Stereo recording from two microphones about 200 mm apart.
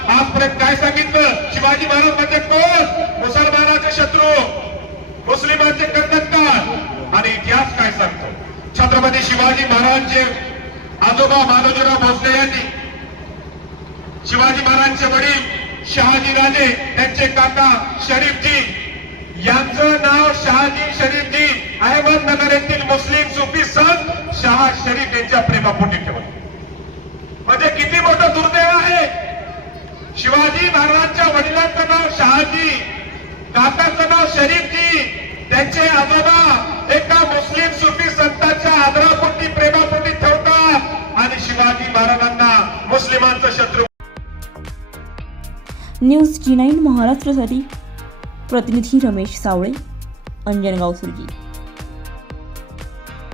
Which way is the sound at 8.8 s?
40° right (ahead or behind).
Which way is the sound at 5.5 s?
40° right (ahead or behind).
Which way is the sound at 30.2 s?
35° right (ahead or behind).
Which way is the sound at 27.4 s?
35° right (ahead or behind).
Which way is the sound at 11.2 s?
50° right (ahead or behind).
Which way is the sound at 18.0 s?
35° right (ahead or behind).